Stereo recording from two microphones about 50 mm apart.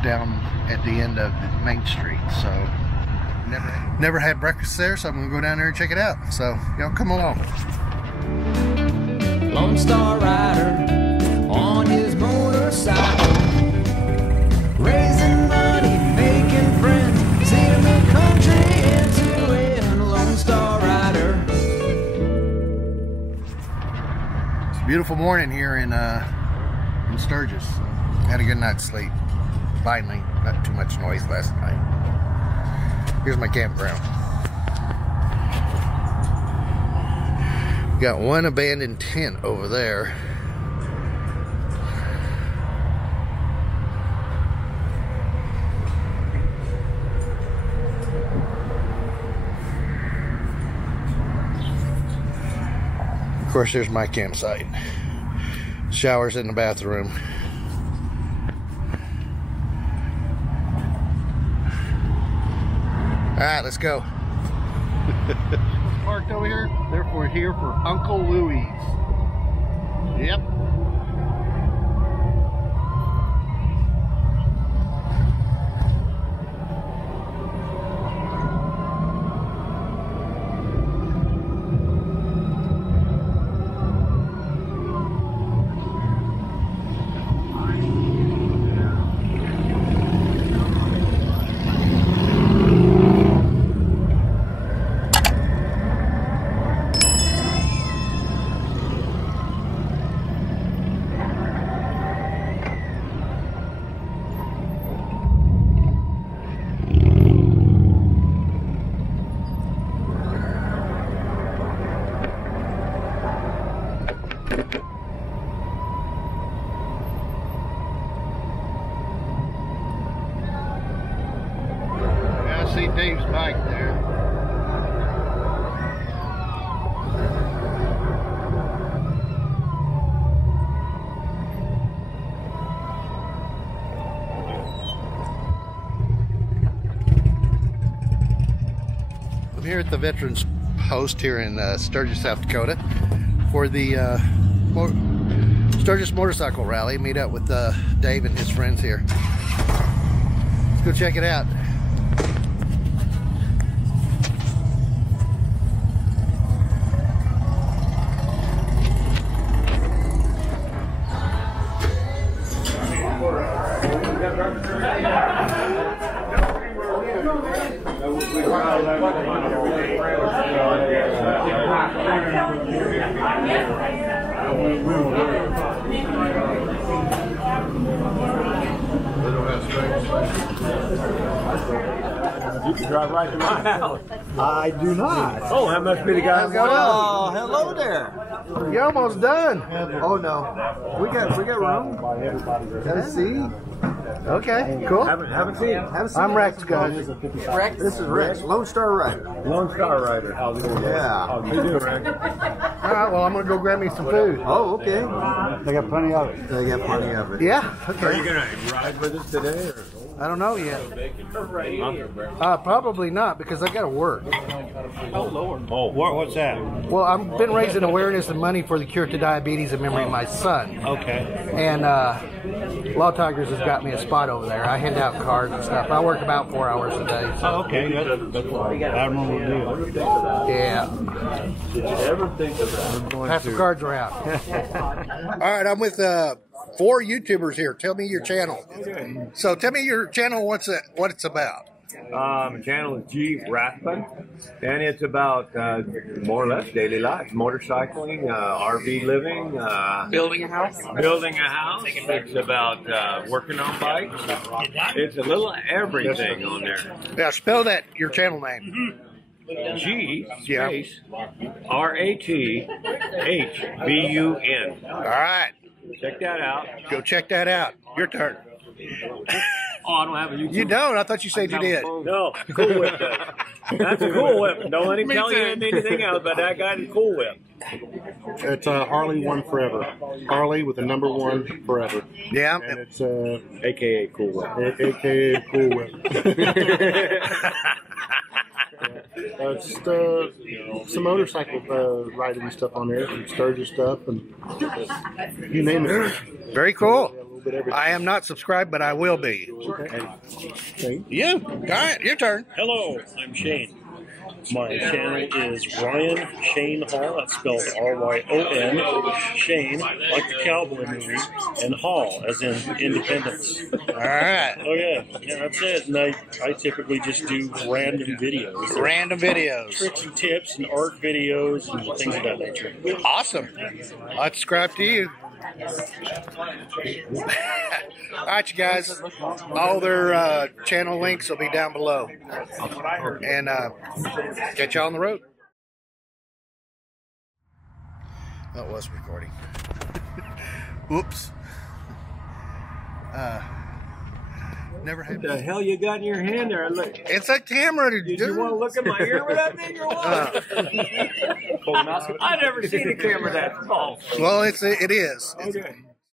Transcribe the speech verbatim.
down at the end of Main Street. So never never had breakfast there, so I'm gonna go down there and check it out. So y'all come along. Lone Star Rider on his motorcycle, raising money, making friends, seeing the country end to end. Lone Star Rider. It's a beautiful morning here in uh, in Sturgis. So had a good night's sleep. Finally, not too much noise last night. Here's my campground. Got one abandoned tent over there. Of course, there's my campsite. Showers in the bathroom. All right, let's go. Parked over here. Therefore, here for Uncle Louie's. Yep. See Dave's bike there. I'm here at the Veterans Post here in uh, Sturgis, South Dakota for the uh, Mo Sturgis Motorcycle Rally. Meet up with uh, Dave and his friends here. Let's go check it out. You can drive right to my house. I do not. Oh, that must be the guy. Oh, hello there. You're almost done. Oh no, we got we got room. Got a seat. Okay, cool. Haven't haven't seen it. Haven't seen I'm it. Rex, guys. Rex. This is Rex, Lone Star Rider. Lone Star Rider. How's it going? Yeah. How you doing, Rex? All right. Well, I'm gonna go grab me some food. Oh, okay. They got plenty of it. They got plenty of it. Yeah. Okay. Are you gonna ride with us today? Or? I don't know yet. Uh, probably not because I gotta work. Oh Lord. Oh, what, what's that? Well, I've been raising awareness and money for the cure to diabetes in memory of my son. Okay. And uh, Law Tigers has got me a spot over there. I hand out cards and stuff. I work about four hours a day. So. Oh, okay. That's, that's admirable deal. Yeah. Did you ever think of that? Pass the cards around. All right, I'm with uh, four YouTubers here. Tell me your channel. Okay. So tell me your channel. What's it? What it's about? Um, channel is G Rathbun, and it's about uh, more or less daily life, motorcycling, uh, R V living, uh, building a house. Building a house. It's about uh, working on bikes. It's a little everything on there. Yeah, spell that your channel name. Mm-hmm. G space R A T H B U N. All right, check that out. Go check that out. Your turn. Oh, I don't have a YouTube. You don't? I thought you said you did. No, Cool Whip does. That's a Cool Whip. Don't let him tell you anything else, but that guy is Cool Whip. It's uh, Harley One Forever. Harley with the number one forever. Yeah. And it's uh, A K A Cool Whip. A K A Cool Whip. Uh, just uh, some motorcycle uh, riding and stuff on there, some Sturgis stuff, and you name it. Very cool. I am not subscribed, but I will be. Okay. You. All right, your turn. Hello, I'm Shane. My channel is Ryan Shane Hall. That's spelled R Y O N. Shane, like the cowboy movie, and Hall, as in independence. All right. Okay. Yeah, that's it. And I, I typically just do random videos. Random videos. Tricks and tips and art videos and things of that nature. Awesome. I'll subscribe to you. All right, you guys. All their uh, channel links will be down below. And uh, catch y'all on the road. Oh, it was recording. Whoops. Uh, never had. What the hell you got in your hand there? Look. It's a camera. To Did do. you want to look at my ear with that thing or what? Uh, I've never seen a camera that small. Well, it's it is. Okay.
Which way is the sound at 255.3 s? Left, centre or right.
Centre.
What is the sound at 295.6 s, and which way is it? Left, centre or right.
Speech, right.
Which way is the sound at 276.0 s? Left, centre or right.
Centre.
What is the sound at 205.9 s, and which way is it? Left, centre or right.
A man's voice, right.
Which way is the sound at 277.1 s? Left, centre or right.
Centre.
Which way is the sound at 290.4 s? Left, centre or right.
Centre.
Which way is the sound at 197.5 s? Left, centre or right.
Right.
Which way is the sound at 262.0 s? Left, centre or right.
Centre.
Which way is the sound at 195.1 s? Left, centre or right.
Right.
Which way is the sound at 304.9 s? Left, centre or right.
Centre.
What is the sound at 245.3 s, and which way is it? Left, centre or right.
Speech, centre.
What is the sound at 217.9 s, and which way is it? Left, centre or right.
Speech, left.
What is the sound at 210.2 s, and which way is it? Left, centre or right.
Speech, left.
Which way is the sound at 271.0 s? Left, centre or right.
Left.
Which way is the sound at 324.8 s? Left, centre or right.
Left.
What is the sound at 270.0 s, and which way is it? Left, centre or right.
Speech, centre.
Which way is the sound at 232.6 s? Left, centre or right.
Centre.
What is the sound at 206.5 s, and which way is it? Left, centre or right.
A man's voice, right.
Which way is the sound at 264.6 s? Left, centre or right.
Centre.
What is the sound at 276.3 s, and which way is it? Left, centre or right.
Speech, centre.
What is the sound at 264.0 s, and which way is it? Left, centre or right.
Speech, right.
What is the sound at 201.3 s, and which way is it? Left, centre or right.
A man's voice, right.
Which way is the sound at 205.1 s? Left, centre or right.
Right.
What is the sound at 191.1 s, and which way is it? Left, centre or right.
A man's voice, right.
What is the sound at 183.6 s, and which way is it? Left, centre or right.
Speech, centre.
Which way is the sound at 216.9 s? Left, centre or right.
Left.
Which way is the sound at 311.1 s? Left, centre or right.
Centre.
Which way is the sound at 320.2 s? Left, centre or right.
Centre.